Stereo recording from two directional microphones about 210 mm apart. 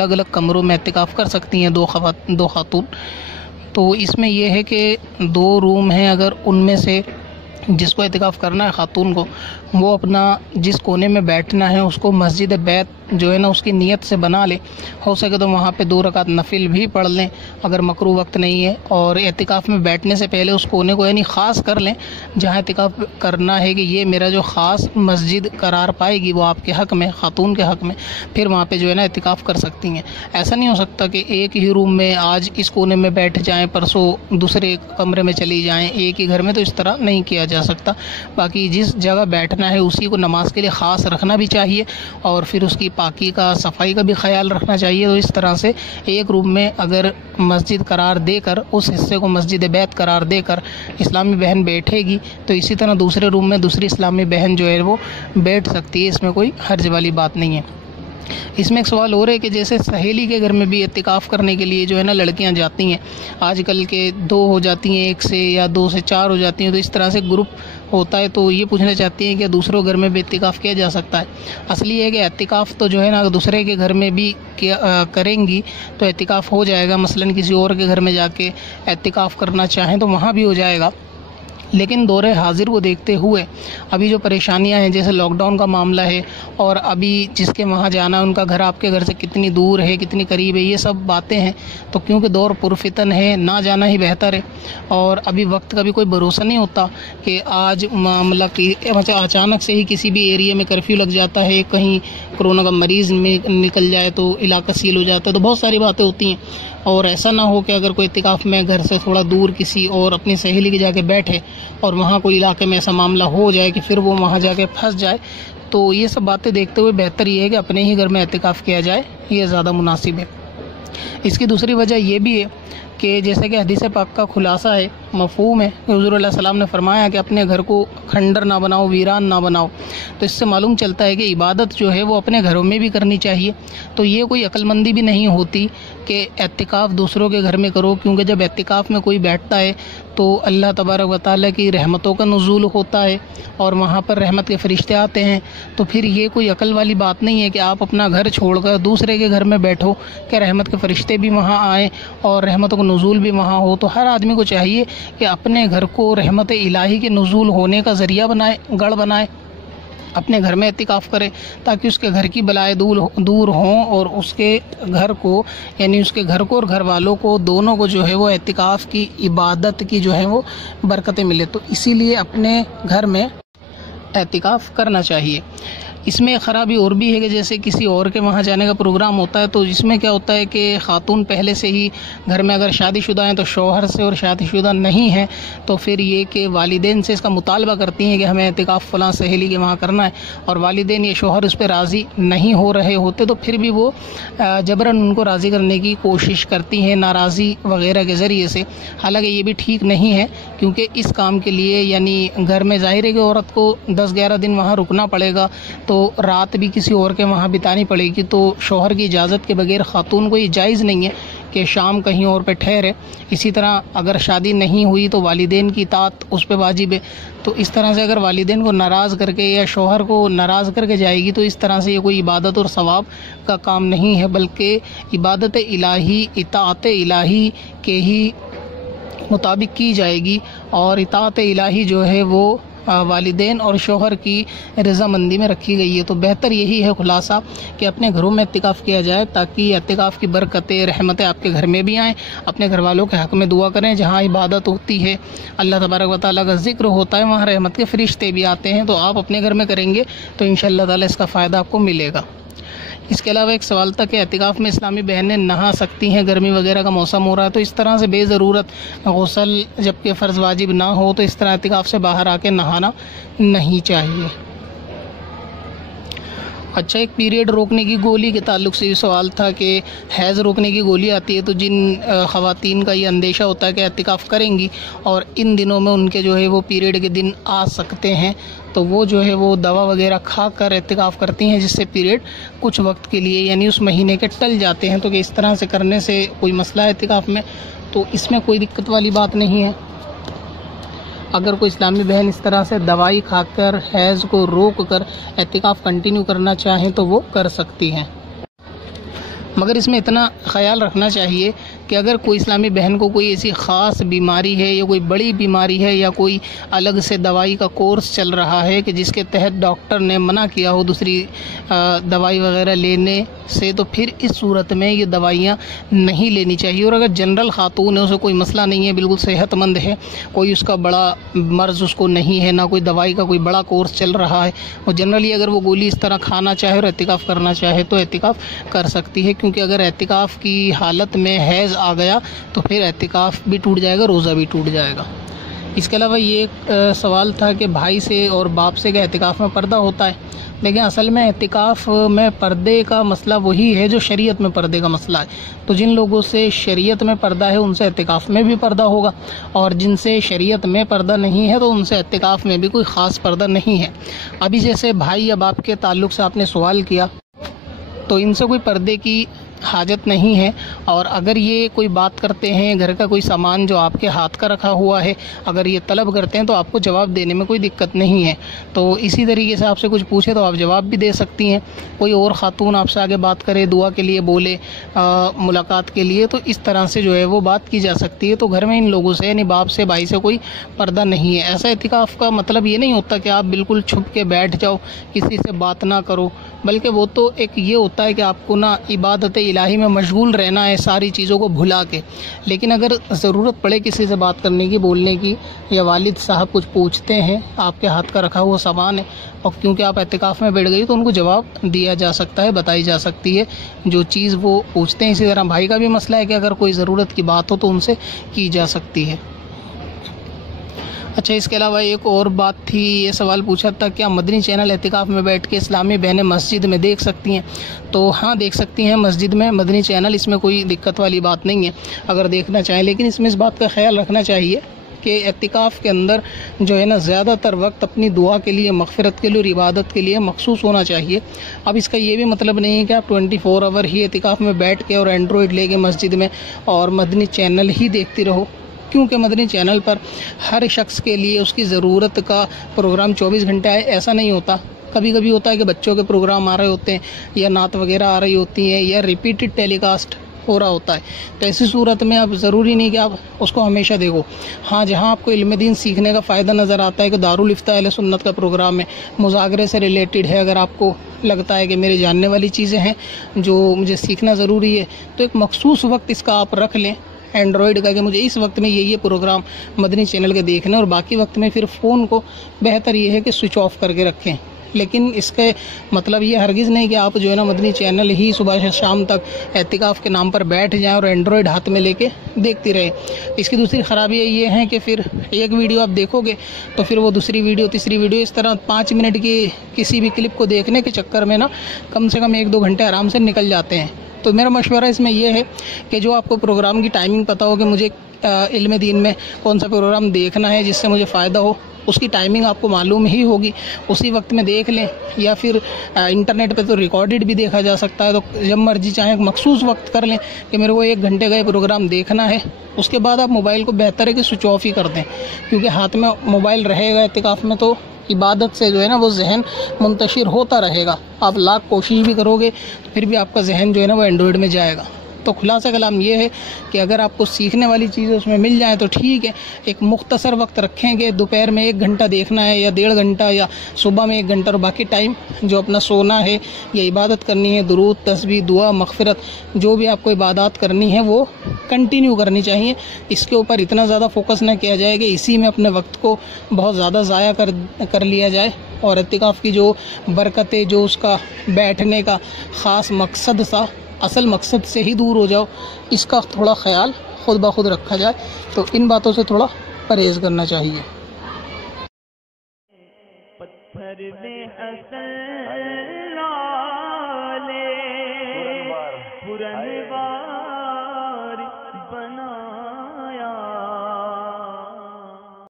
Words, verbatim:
अलग अलग कमरों में एतिकाफ़ कर सकती हैं दो खवात दो खातून। तो इसमें यह है कि दो रूम हैं, अगर उनमें से जिसको एतिकाफ़ करना है खातून को, वो अपना जिस कोने में बैठना है उसको मस्जिद बैत जो है ना उसकी नीयत से बना ले। हो सके तो वहाँ पे दो रकात नफिल भी पढ़ लें अगर मकरू वक्त नहीं है, और एतिकाफ़ में बैठने से पहले उस कोने को यानी ख़ास कर लें जहाँ एतिकाफ़ करना है कि ये मेरा जो ख़ास मस्जिद करार पाएगी वो आपके हक़ में, खातून के हक़ में, फिर वहाँ पे जो है ना एतिकाफ़ कर सकती हैं। ऐसा नहीं हो सकता कि एक ही रूम में आज इस कोने में बैठ जाएँ, परसों दूसरे कमरे में चली जाएँ, एक ही घर में, तो इस तरह नहीं किया जा सकता। बाकी जिस जगह बैठना है उसी को नमाज के लिए ख़ास रखना भी चाहिए और फिर उसकी पाकी का, सफाई का भी ख्याल रखना चाहिए। तो इस तरह से एक रूम में अगर मस्जिद करार देकर उस हिस्से को मस्जिद बैत करार देकर इस्लामी बहन बैठेगी तो इसी तरह दूसरे रूम में दूसरी इस्लामी बहन जो है वो बैठ सकती है, इसमें कोई हर्ज वाली बात नहीं है। इसमें एक सवाल हो रहा है कि जैसे सहेली के घर में भी एतिकाफ़ करने के लिए जो है ना लड़कियां जाती हैं, आजकल के दो हो जाती हैं एक से, या दो से चार हो जाती हैं, तो इस तरह से ग्रुप होता है, तो ये पूछना चाहती हैं कि दूसरों घर में भी एतिकाफ़ किया जा सकता है। असली है कि एतिकाफ़ तो जो है ना दूसरे के घर में भी किया करेंगी तो एतिकाफ़ हो जाएगा। मसलन किसी और के घर में जाके एतिकाफ़ करना चाहें तो वहाँ भी हो जाएगा, लेकिन दौरे हाजिर को देखते हुए अभी जो परेशानियां हैं, जैसे लॉकडाउन का मामला है और अभी जिसके वहाँ जाना है उनका घर आपके घर से कितनी दूर है, कितनी करीब है, ये सब बातें हैं। तो क्योंकि दौर पुरफितन है, ना जाना ही बेहतर है। और अभी वक्त का भी कोई भरोसा नहीं होता कि आज मामला की अचानक से ही किसी भी एरिया में कर्फ्यू लग जाता है, कहीं कोरोना का मरीज़ निकल जाए तो इलाका सील हो जाता है, तो बहुत सारी बातें होती हैं। और ऐसा ना हो कि अगर कोई इतिकाफ़ में घर से थोड़ा दूर किसी और अपनी सहेली के जाके बैठे और वहाँ कोई इलाके में ऐसा मामला हो जाए कि फिर वो वहाँ जाके फंस जाए। तो ये सब बातें देखते हुए बेहतर ये है कि अपने ही घर में एतिकाफ़ किया जाए, ये ज़्यादा मुनासिब है। इसकी दूसरी वजह ये भी है कि जैसे कि हदीस पाक का खुलासा है, मफ़हूम है कि हुज़ूर अलैहि सलाम ने फरमाया कि अपने घर को खंडर ना बनाओ, वीरान ना बनाओ। तो इससे मालूम चलता है कि इबादत जो है वो अपने घरों में भी करनी चाहिए। तो ये कोई अक्लमंदी भी नहीं होती कि एतिकाफ़ दूसरों के घर में करो, क्योंकि जब एतिकाफ़ में कोई बैठता है तो अल्लाह तबारक व तआला की रहमतों का नुज़ूल होता है और वहाँ पर रहमत के फ़रिश्ते आते हैं। तो फिर ये कोई अकल वाली बात नहीं है कि आप अपना घर छोड़कर दूसरे के घर में बैठो कि रहमत के फ़रिश्ते भी वहाँ आएँ और रहमतों का नुज़ूल भी वहाँ हो। तो हर आदमी को चाहिए कि अपने घर को रहमत इलाही के नुज़ूल होने का ज़रिया बनाए, गढ़ बनाए, अपने घर में एतिकाफ़ करे ताकि उसके घर की बलाएं दूर दूर हों और उसके घर को यानी उसके घर को और घर वालों को दोनों को जो है वो एतिकाफ़ की इबादत की जो है वो बरकतें मिले। तो इसीलिए अपने घर में एतिकाफ़ करना चाहिए। इसमें ख़राबी और भी है कि जैसे किसी और के वहाँ जाने का प्रोग्राम होता है तो इसमें क्या होता है कि ख़ातून पहले से ही घर में अगर शादीशुदा हैं तो शौहर से, और शादीशुदा नहीं है तो फिर ये कि वालिदैन से इसका मुतालबा करती हैं कि हमें एतिकाफ़ फ़लाँ सहेली के वहाँ करना है, और वालिदैन या शौहर उस पर राज़ी नहीं हो रहे होते तो फिर भी वो जबरन उनको राज़ी करने की कोशिश करती हैं नाराज़ी वगैरह के ज़रिए से। हालाँकि ये भी ठीक नहीं है, क्योंकि इस काम के लिए यानी घर में ज़ाहिर है कि औरत को दस ग्यारह दिन वहाँ रुकना पड़ेगा, तो रात भी किसी और के वहाँ बितानी पड़ेगी। तो शौहर की इजाज़त के बगैर ख़ातून को ये जायज़ नहीं है कि शाम कहीं और पे ठहरे। इसी तरह अगर शादी नहीं हुई तो वालिदैन की इताअत उस पे वाजिब है। तो इस तरह से अगर वालिदैन को नाराज़ करके या शौहर को नाराज़ करके जाएगी तो इस तरह से ये कोई इबादत और सवाब का काम नहीं है, बल्कि इबादत इलाही, इताअत इलाही के ही मुताबिक की जाएगी। और इताअत इलाही जो है वो वालिदैन और शौहर की रज़ामंदी में रखी गई है। तो बेहतर यही है खुलासा कि अपने घरों में एतिकाफ़ किया जाए ताकि एतिकाफ़ की बरकतें, रहमतें आपके घर में भी आएँ। अपने घर वालों के हक़ में दुआ करें, जहाँ इबादत होती है, अल्लाह तबारक व तआला का ज़िक्र होता है, वहाँ रहमत के फ़रिश्ते भी आते हैं। तो आप अपने घर में करेंगे तो इंशाअल्लाह ताला इसका फ़ायदा आपको मिलेगा। इसके अलावा एक सवाल था कि एतिकाफ़ में इस्लामी बहनें नहा सकती हैं, गर्मी वगैरह का मौसम हो रहा है तो इस तरह से बेज़रूरत गुस्ल जबकि फ़र्ज़ वाजिब ना हो तो इस तरह एतिकाफ़ से बाहर आके नहाना नहीं चाहिए। अच्छा, एक पीरियड रोकने की गोली के ताल्लुक़ से ये सवाल था कि हैज़ रोकने की गोली आती है तो जिन ख़वातीन का ये अंदेशा होता है कि एतिकाफ़ करेंगी और इन दिनों में उनके जो है वो पीरियड के दिन आ सकते हैं तो वो जो है वो दवा वगैरह खा कर एतिकाफ़ करती हैं, जिससे पीरियड कुछ वक्त के लिए यानी उस महीने के टल जाते हैं। तो कि इस तरह से करने से कोई मसला है एतिकाफ़ में, तो इसमें कोई दिक्कत वाली बात नहीं है। अगर कोई इस्लामी बहन इस तरह से दवाई खाकर हैज़ को रोक कर एतिकाफ़ कंटिन्यू करना चाहें तो वो कर सकती हैं। मगर इसमें इतना ख्याल रखना चाहिए कि अगर कोई इस्लामी बहन को कोई ऐसी ख़ास बीमारी है या कोई बड़ी बीमारी है या कोई अलग से दवाई का कोर्स चल रहा है कि जिसके तहत डॉक्टर ने मना किया हो दूसरी दवाई वगैरह लेने से, तो फिर इस सूरत में ये दवाइयाँ नहीं लेनी चाहिए। और अगर जनरल ख़ातून है, उसे कोई मसला नहीं है, बिल्कुल सेहतमंद है, कोई उसका बड़ा मर्ज़ उसको नहीं है, ना कोई दवाई का कोई बड़ा कोर्स चल रहा है, और जनरली अगर वो गोली इस तरह खाना चाहे और एतिकाफ़ करना चाहे तो एतिकाफ़ कर सकती है। क्योंकि अगर एतिकाफ़ की हालत में हैज़ आ गया तो फिर एतिकाफ़ भी टूट जाएगा, रोज़ा भी टूट जाएगा। इसके अलावा ये एक सवाल था कि भाई से और बाप से क्या एतिकाफ़ में पर्दा होता है। लेकिन असल में एतिकाफ़ में पर्दे का मसला वही है जो शरीयत में पर्दे का मसला है। तो जिन लोगों से शरीयत में पर्दा है उनसे एतिकाफ़ में भी पर्दा होगा, और जिनसे शरीयत में पर्दा नहीं है तो उनसे एतिकाफ़ में भी कोई ख़ास पर्दा नहीं है। अभी जैसे भाई या बाप के ताल्लुक़ से आपने सवाल किया, तो इनसे कोई पर्दे की हाजत नहीं है। और अगर ये कोई बात करते हैं, घर का कोई सामान जो आपके हाथ का रखा हुआ है, अगर ये तलब करते हैं तो आपको जवाब देने में कोई दिक्कत नहीं है। तो इसी तरीके से आपसे कुछ पूछे तो आप जवाब भी दे सकती हैं। कोई और ख़ातून आपसे आगे बात करे, दुआ के लिए बोले, मुलाकात के लिए, तो इस तरह से जो है वो बात की जा सकती है। तो घर में इन लोगों से यानी बाप से भाई से कोई पर्दा नहीं है। ऐसा एतिकाफ़ का मतलब ये नहीं होता कि आप बिल्कुल छुप के बैठ जाओ, किसी से बात ना करो, बल्कि वो तो एक ये होता है कि आपको ना इबादत इलाही में मशगूल रहना है सारी चीज़ों को भुला के। लेकिन अगर ज़रूरत पड़े किसी से बात करने की, बोलने की, या वालिद साहब कुछ पूछते हैं, आपके हाथ का रखा हुआ सामान है और क्योंकि आप एतिकाफ़ में बैठ गई, तो उनको जवाब दिया जा सकता है, बताई जा सकती है जो चीज़ वो पूछते हैं। इसी तरह भाई का भी मसला है कि अगर कोई ज़रूरत की बात हो तो उनसे की जा सकती है। अच्छा, इसके अलावा एक और बात थी, ये सवाल पूछा था क्या मदनी चैनल एतिकाफ़ में बैठ के इस्लामी बहनें मस्जिद में देख सकती हैं? तो हाँ, देख सकती हैं मस्जिद में मदनी चैनल, इसमें कोई दिक्कत वाली बात नहीं है अगर देखना चाहें। लेकिन इसमें इस बात का ख्याल रखना चाहिए कि एतिकाफ़ के अंदर जो है ना ज़्यादातर वक्त अपनी दुआ के लिए, मग़फ़िरत के लिए और इबादत के लिए मखसूस होना चाहिए। अब इसका ये भी मतलब नहीं है कि आप ट्वेंटी फोर आवर ही एतिकाफ़ में बैठ के और एंड्रॉयड ले के मस्जिद में और मदनी चैनल ही देखती रहो, क्योंकि मदनी चैनल पर हर शख्स के लिए उसकी ज़रूरत का प्रोग्राम चौबीस घंटे आए ऐसा नहीं होता। कभी कभी होता है कि बच्चों के प्रोग्राम आ रहे होते हैं, या नात वगैरह आ रही होती हैं, या रिपीटेड टेलीकास्ट हो रहा होता है। तो ऐसी सूरत में अब ज़रूरी नहीं कि आप उसको हमेशा देखो। हाँ, जहाँ आपको इल्म दीन सीखने का फ़ायदा नज़र आता है कि दारुल इफ्ता अहले सुन्नत का प्रोग्राम है, मुज़ाकरे से रिलेटेड है, अगर आपको लगता है कि मेरे जानने वाली चीज़ें हैं जो मुझे सीखना ज़रूरी है, तो एक मखसूस वक्त इसका आप रख लें एंड्रॉयड का कि मुझे इस वक्त में ये ये प्रोग्राम मदनी चैनल के देखना, और बाकी वक्त में फिर फ़ोन को बेहतर ये है कि स्विच ऑफ करके रखें। लेकिन इसके मतलब ये हरगिज़ नहीं कि आप जो है ना मदनी चैनल ही सुबह से शाम तक एतिकाफ़ के नाम पर बैठ जाएं और एंड्रॉयड हाथ में लेके देखती रहे। इसकी दूसरी ख़राबी ये है कि फिर एक वीडियो आप देखोगे तो फिर वो दूसरी वीडियो, तीसरी वीडियो, इस तरह पाँच मिनट की किसी भी क्लिप को देखने के चक्कर में ना कम से कम एक दो घंटे आराम से निकल जाते हैं। तो मेरा मशवरा इसमें यह है कि जो आपको प्रोग्राम की टाइमिंग पता हो कि मुझे इल्म दीन में कौन सा प्रोग्राम देखना है जिससे मुझे फ़ायदा हो, उसकी टाइमिंग आपको मालूम ही होगी, उसी वक्त में देख लें। या फिर इंटरनेट पे तो रिकॉर्डेड भी देखा जा सकता है, तो जब मर्जी चाहें मखसूस वक्त कर लें कि मेरे को एक घंटे का ये प्रोग्राम देखना है। उसके बाद आप मोबाइल को बेहतर है कि स्विच ऑफ ही कर दें, क्योंकि हाथ में मोबाइल रहेगा एतिकाफ़ में तो इबादत से जो है ना वो जहन मुंतशिर होता रहेगा। आप लाख कोशिश भी करोगे तो फिर भी आपका जहन जो है ना वो एंड्रॉयड में जाएगा। तो खुलासा कलाम ये है कि अगर आपको सीखने वाली चीज़ें उसमें मिल जाए तो ठीक है। एक मुख्तसर वक्त रखेंगे, दोपहर में एक घंटा देखना है या डेढ़ घंटा, या सुबह में एक घंटा, और बाकी टाइम जो अपना सोना है या इबादत करनी है, दुरूद, तस्बीह, दुआ, मग़फ़िरत, जो भी आपको इबादत करनी है वो कंटिन्यू करनी चाहिए। इसके ऊपर इतना ज़्यादा फोकस ना किया जाए कि इसी में अपने वक्त को बहुत ज़्यादा ज़ाया कर कर लिया जाए, और एतिकाफ़ की जो बरकतें, जो उसका बैठने का ख़ास मकसद सा, असल मकसद से ही दूर हो जाओ। इसका थोड़ा ख्याल खुद ब खुद रखा जाए, तो इन बातों से थोड़ा परहेज़ करना चाहिए। पत्थर में असल लाले पुरनवार बनाया।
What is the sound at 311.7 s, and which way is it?
Speech, 45° left (ahead or behind).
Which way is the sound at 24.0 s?
45° left (ahead or behind).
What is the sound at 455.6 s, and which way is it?
Speech, 40° left (ahead or behind).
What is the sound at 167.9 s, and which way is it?
Speech, 35° left (ahead or behind).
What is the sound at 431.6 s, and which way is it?
A woman's voice, 35° left (ahead or behind).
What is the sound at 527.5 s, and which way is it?
Speech, 45° left (ahead or behind).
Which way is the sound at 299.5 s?
40° left (ahead or behind).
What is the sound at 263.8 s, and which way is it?
Speech, 40° left (ahead or behind).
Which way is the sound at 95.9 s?
40° left (ahead or behind).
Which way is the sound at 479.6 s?
40° left (ahead or behind).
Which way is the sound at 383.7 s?
40° left (ahead or behind).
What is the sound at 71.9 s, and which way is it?
A man's voice, 45° left (ahead or behind).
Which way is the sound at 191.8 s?
45° left (ahead or behind).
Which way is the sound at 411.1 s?
40° left (ahead or behind).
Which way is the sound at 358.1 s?
40° left (ahead or behind).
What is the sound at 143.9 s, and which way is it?
Speech, 45° left (ahead or behind).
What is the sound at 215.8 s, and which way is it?
Speech, 45° left (ahead or behind).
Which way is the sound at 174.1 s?
35° left (ahead or behind).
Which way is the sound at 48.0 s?
45° left (ahead or behind).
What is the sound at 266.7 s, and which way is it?
Speech, 40° left (ahead or behind).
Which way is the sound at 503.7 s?
40° left (ahead or behind).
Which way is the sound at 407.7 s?
40° left (ahead or behind).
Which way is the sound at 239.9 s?
45° left (ahead or behind).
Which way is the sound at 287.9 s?
35° left (ahead or behind).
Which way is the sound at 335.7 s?
35° left (ahead or behind).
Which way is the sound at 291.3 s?
25° left (ahead or behind).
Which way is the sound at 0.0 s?
45° left (ahead or behind).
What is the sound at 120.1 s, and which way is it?
Speech, 50° left (ahead or behind).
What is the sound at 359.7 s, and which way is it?
Speech, 45° left (ahead or behind).